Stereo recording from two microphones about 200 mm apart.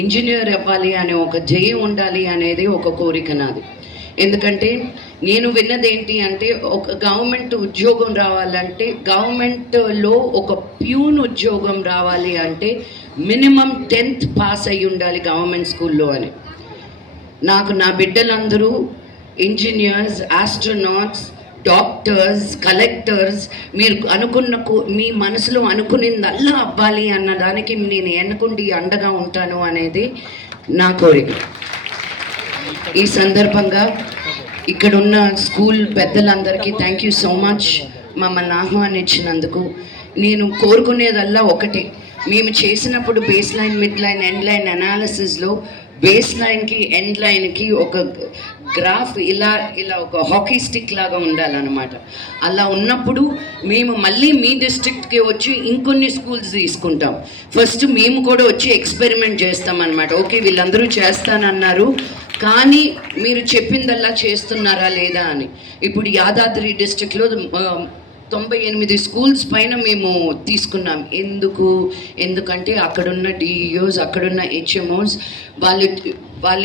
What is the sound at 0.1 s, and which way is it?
A man's voice, 75° right (ahead or behind).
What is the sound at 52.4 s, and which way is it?
A man's voice, 85° right.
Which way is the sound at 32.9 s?
75° right (ahead or behind).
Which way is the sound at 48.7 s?
70° right (ahead or behind).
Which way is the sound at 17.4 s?
70° right (ahead or behind).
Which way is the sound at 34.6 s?
75° right (ahead or behind).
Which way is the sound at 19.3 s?
75° right (ahead or behind).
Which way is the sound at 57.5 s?
70° right (ahead or behind).